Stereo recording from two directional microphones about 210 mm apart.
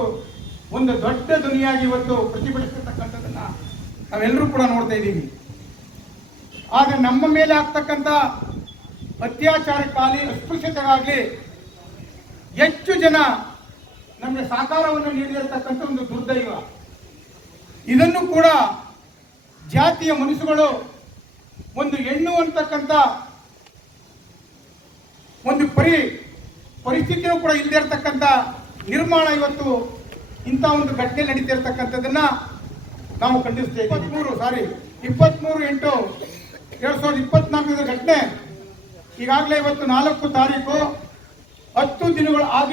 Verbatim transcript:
ಒಂದು ದೊಡ್ಡ ಧ್ವನಿಯಾಗಿ ಇವತ್ತು ಪ್ರತಿಭಟಿಸತಕ್ಕಂಥದ್ದನ್ನ ನಾವೆಲ್ಲರೂ ಕೂಡ ನೋಡ್ತಾ ಇದ್ದೀವಿ. ಆಗ ನಮ್ಮ ಮೇಲೆ ಆಗ್ತಕ್ಕಂಥ ಅತ್ಯಾಚಾರಕ್ಕಾಗಲಿ ಅಸ್ಪೃಶ್ಯತೆಗಾಗಲಿ ಹೆಚ್ಚು ಜನ ನಮಗೆ ಸಹಕಾರವನ್ನು ನೀಡಿರತಕ್ಕಂಥ ಒಂದು ದುರ್ದೈವ. ಇದನ್ನು ಕೂಡ ಜಾತಿಯ ಮನಸ್ಸುಗಳು ಒಂದು ಹೆಣ್ಣು ಅಂತಕ್ಕಂಥ ಒಂದು ಪರಿ ಪರಿಸ್ಥಿತಿಯೂ ಕೂಡ ಇಲ್ಲದೆ ಇರತಕ್ಕಂಥ ನಿರ್ಮಾಣ ಇವತ್ತು ಇಂಥ ಒಂದು ಘಟನೆ ನಡೀತಿರ್ತಕ್ಕಂಥದ್ದನ್ನ ನಾವು ಖಂಡಿಸ್ತೇವೆ. ಇಪ್ಪತ್ಮೂರು ಸಾರಿ ಇಪ್ಪತ್ಮೂರು ಎಂಟು ಎರಡ್ ಸಾವಿರದ ಇಪ್ಪತ್ನಾಲ್ಕರ ಘಟನೆ. ಈಗಾಗಲೇ ಇವತ್ತು ನಾಲ್ಕು ತಾರೀಕು ಹತ್ತು ದಿನಗಳು ಆಗಿ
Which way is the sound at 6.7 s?
5° right (ahead or behind).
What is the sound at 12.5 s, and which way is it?
A man's voice, 5° right (ahead or behind).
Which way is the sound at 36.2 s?
45° left (ahead or behind).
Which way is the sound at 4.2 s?
Centre (ahead or behind).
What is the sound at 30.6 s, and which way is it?
A man's voice, 5° left (ahead or behind).